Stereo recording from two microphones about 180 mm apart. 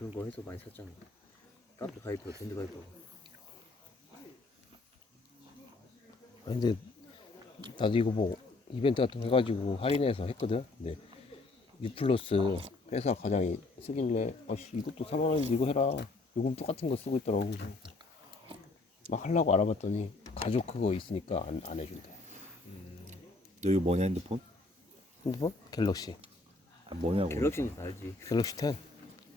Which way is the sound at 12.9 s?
35° left (ahead or behind).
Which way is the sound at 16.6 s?
35° left (ahead or behind).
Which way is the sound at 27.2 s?
15° left (ahead or behind).